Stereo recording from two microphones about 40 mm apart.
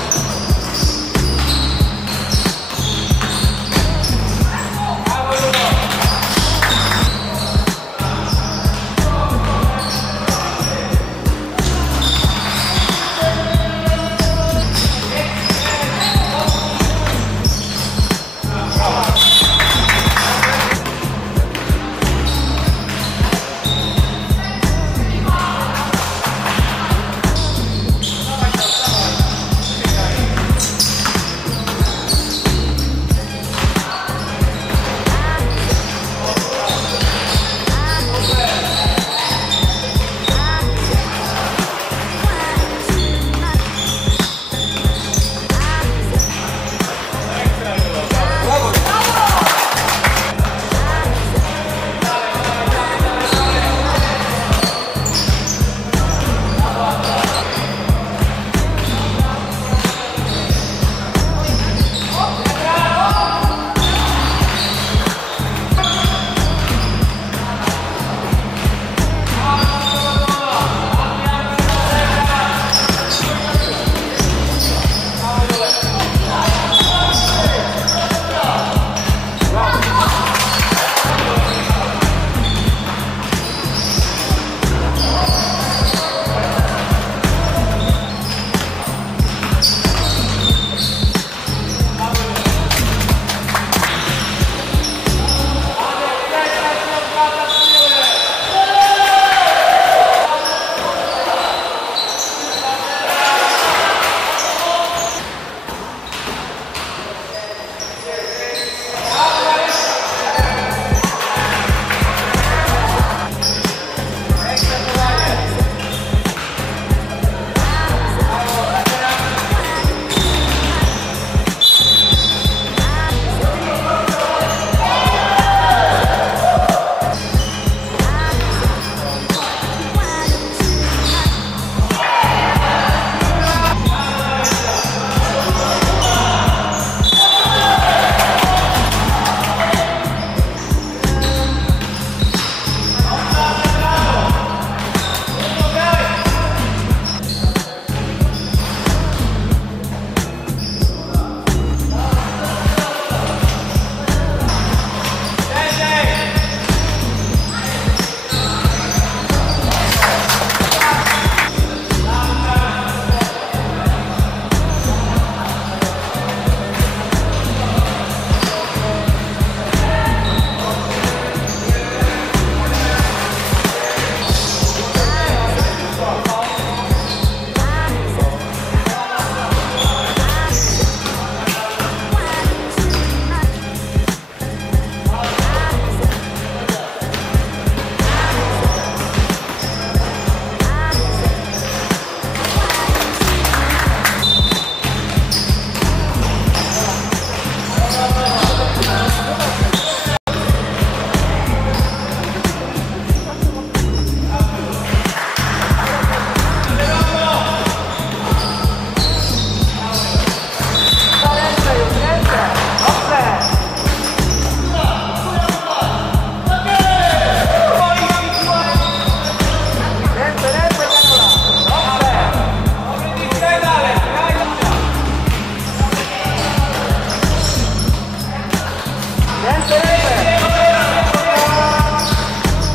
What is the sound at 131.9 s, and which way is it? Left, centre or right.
Music, centre.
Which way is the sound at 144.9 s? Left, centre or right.
Centre.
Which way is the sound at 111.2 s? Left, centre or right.
Centre.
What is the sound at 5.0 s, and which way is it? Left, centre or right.
Music, centre.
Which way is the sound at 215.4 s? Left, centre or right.
Centre.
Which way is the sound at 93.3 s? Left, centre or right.
Centre.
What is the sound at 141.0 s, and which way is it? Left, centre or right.
Music, centre.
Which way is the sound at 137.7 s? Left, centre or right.
Centre.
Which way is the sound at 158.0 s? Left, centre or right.
Centre.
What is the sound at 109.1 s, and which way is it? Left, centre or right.
Basketball bounce, centre.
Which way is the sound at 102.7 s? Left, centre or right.
Centre.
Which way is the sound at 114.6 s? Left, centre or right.
Centre.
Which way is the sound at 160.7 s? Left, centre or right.
Centre.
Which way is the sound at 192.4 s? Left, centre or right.
Centre.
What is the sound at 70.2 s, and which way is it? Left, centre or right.
Music, centre.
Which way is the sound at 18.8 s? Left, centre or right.
Centre.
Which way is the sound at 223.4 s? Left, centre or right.
Centre.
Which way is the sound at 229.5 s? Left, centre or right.
Centre.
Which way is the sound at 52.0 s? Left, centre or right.
Centre.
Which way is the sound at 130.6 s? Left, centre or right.
Centre.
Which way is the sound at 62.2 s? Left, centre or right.
Centre.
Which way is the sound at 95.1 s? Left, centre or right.
Centre.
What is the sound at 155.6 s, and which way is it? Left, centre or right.
Basketball bounce, centre.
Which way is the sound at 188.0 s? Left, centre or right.
Centre.